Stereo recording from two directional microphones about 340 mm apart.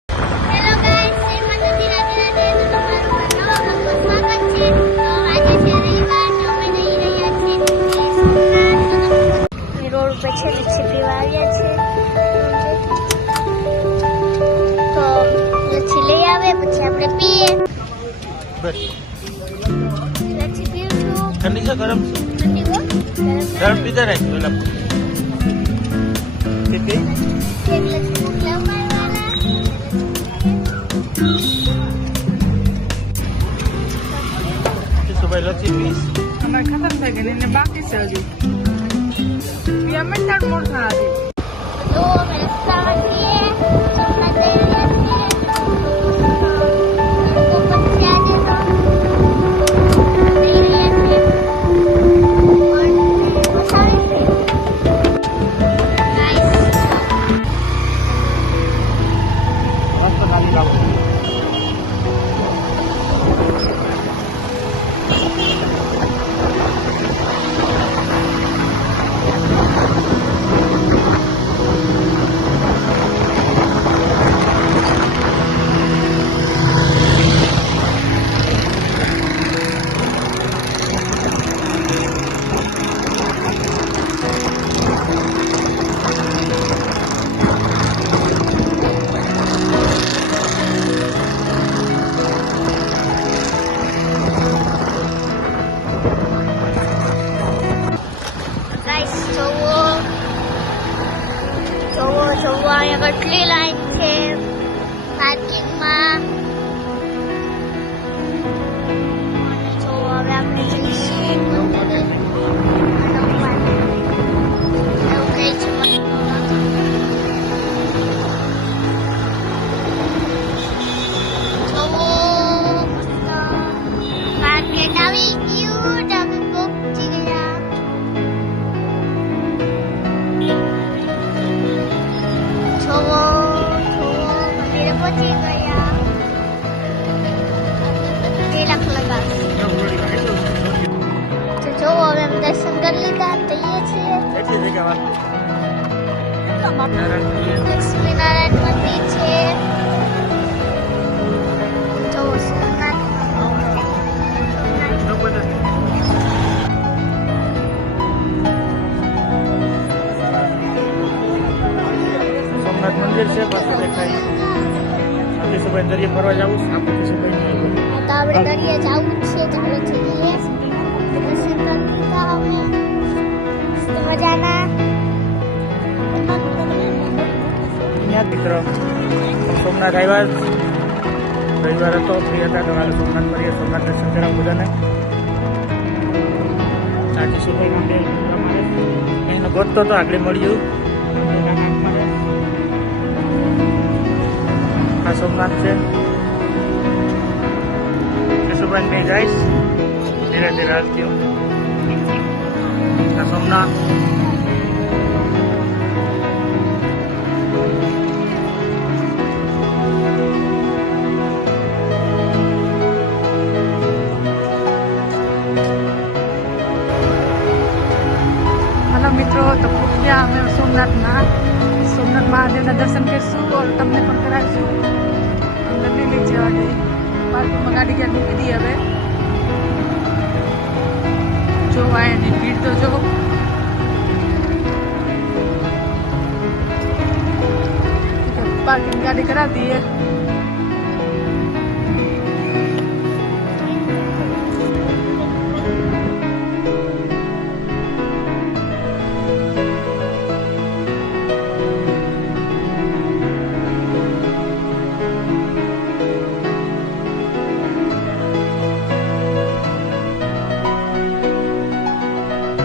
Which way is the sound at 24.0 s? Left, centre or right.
Centre.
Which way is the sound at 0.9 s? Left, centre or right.
Centre.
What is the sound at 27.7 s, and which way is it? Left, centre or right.
Speech, centre.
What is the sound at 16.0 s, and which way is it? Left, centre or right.
Music, centre.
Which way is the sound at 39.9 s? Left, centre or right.
Centre.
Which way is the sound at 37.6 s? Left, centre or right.
Right.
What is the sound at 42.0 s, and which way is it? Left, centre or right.
Speech, centre.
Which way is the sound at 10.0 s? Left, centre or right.
Centre.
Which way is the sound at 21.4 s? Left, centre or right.
Centre.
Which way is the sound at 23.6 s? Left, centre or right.
Centre.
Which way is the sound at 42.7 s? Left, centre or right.
Centre.